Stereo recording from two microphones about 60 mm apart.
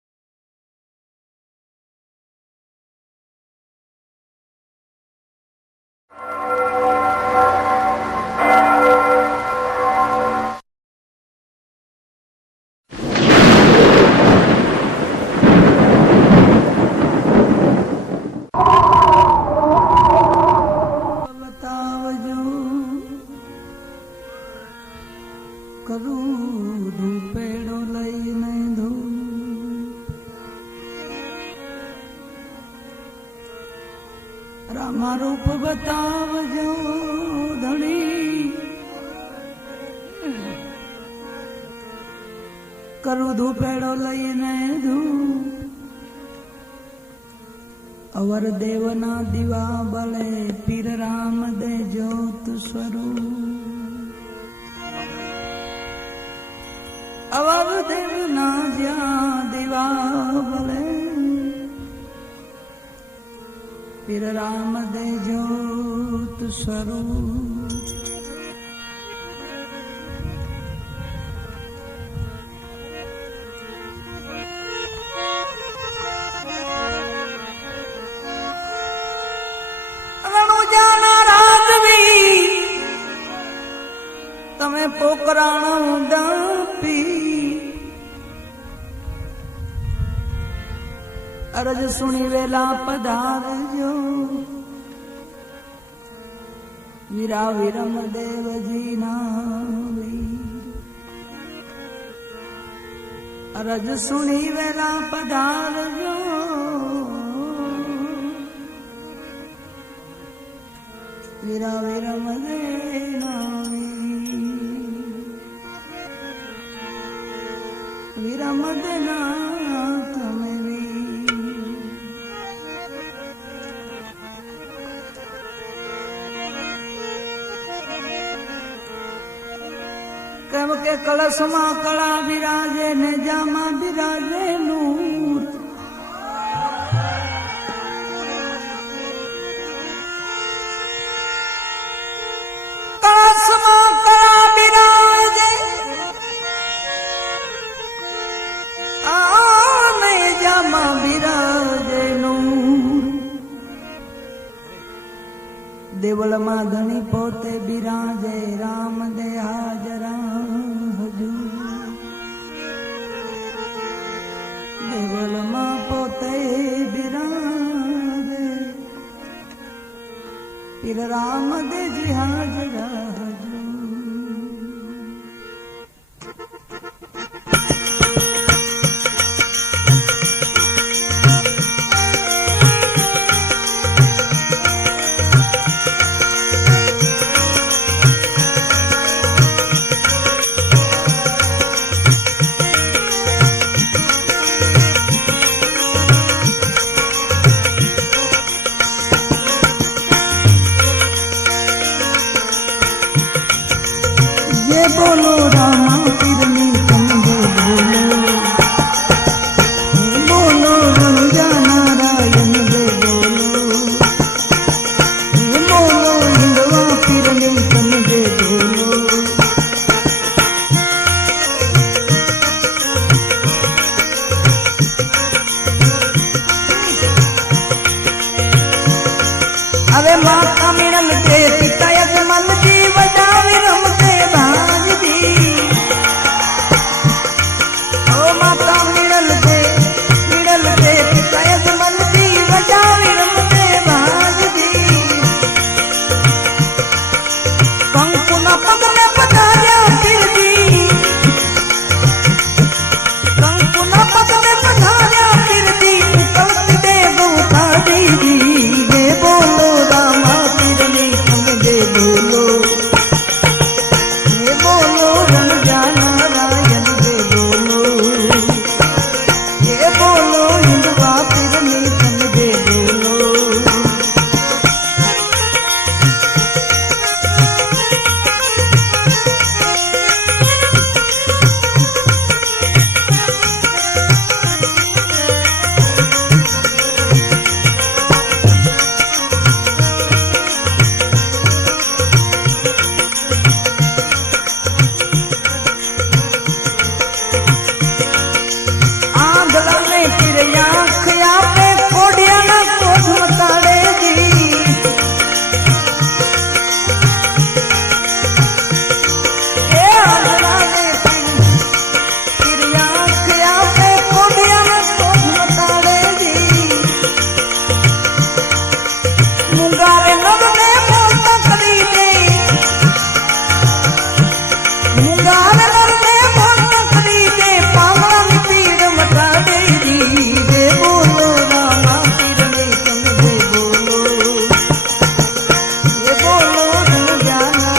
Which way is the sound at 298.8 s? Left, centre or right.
Right.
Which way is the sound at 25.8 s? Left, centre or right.
Right.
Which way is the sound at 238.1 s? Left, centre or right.
Right.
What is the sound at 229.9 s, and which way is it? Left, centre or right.
Music, right.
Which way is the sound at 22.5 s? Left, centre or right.
Right.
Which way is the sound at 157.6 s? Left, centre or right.
Right.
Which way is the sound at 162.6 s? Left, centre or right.
Right.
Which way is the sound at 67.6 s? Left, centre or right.
Right.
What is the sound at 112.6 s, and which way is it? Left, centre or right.
Music, right.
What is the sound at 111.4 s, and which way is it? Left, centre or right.
Music, right.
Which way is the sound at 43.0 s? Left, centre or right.
Right.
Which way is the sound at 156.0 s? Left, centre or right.
Right.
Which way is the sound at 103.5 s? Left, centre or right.
Right.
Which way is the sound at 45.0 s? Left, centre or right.
Right.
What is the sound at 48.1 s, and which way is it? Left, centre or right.
Music, right.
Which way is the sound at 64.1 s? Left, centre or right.
Right.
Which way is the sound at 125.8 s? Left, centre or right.
Right.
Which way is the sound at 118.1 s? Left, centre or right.
Right.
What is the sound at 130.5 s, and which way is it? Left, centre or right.
A man's voice, right.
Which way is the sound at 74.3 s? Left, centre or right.
Right.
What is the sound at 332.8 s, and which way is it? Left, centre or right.
Music, right.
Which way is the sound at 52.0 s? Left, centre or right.
Right.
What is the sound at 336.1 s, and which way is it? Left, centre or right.
Music, right.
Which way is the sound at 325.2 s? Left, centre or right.
Right.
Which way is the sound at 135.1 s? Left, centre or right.
Right.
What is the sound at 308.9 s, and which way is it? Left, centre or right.
Music, right.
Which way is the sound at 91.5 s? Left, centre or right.
Right.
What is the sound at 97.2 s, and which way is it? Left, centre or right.
Mantra, right.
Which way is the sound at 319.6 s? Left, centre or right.
Right.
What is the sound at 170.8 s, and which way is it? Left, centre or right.
Music, right.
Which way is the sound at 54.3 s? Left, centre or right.
Right.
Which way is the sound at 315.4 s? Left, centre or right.
Right.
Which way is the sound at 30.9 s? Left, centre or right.
Right.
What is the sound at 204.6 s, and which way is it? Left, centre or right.
Music, right.